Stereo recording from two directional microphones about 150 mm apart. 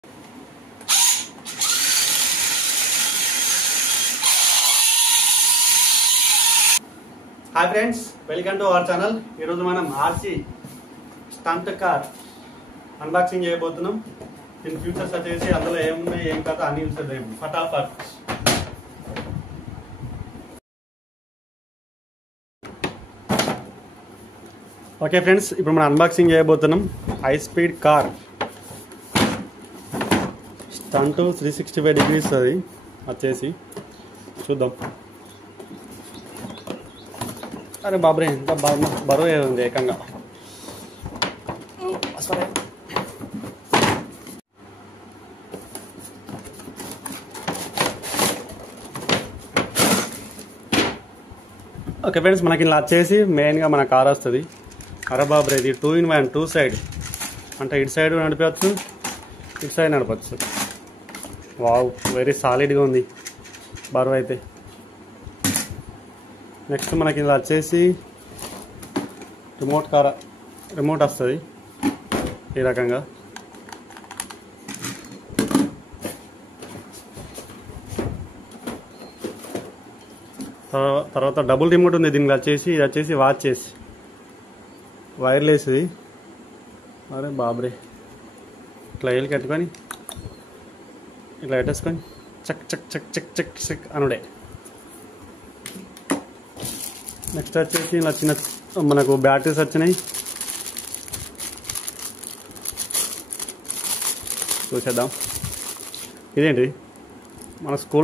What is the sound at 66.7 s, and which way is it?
Speech, 15° left (ahead or behind).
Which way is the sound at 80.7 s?
5° left (ahead or behind).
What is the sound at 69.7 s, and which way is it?
Speech, 35° left (ahead or behind).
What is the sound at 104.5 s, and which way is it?
Crumpling, 5° left (ahead or behind).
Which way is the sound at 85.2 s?
25° left (ahead or behind).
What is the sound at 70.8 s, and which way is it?
Speech, 5° right (ahead or behind).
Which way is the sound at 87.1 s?
20° left (ahead or behind).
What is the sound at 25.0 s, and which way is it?
Speech, 10° right (ahead or behind).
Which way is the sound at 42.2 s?
35° left (ahead or behind).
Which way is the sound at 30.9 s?
40° right (ahead or behind).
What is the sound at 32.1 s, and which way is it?
Speech, 25° right (ahead or behind).